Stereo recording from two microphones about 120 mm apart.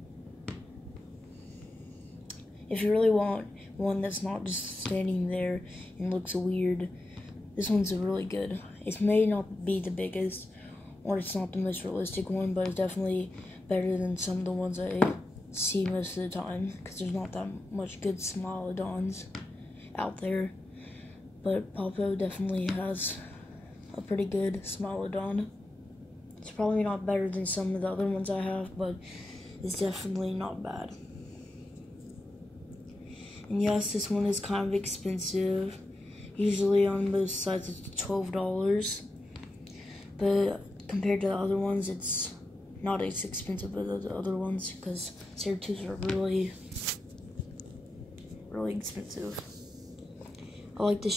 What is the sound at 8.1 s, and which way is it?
Speech, 20° left (ahead or behind).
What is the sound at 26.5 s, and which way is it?
Speech, 10° left (ahead or behind).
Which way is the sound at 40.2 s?
Centre (ahead or behind).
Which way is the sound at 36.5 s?
15° left (ahead or behind).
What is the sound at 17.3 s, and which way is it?
Speech, 15° left (ahead or behind).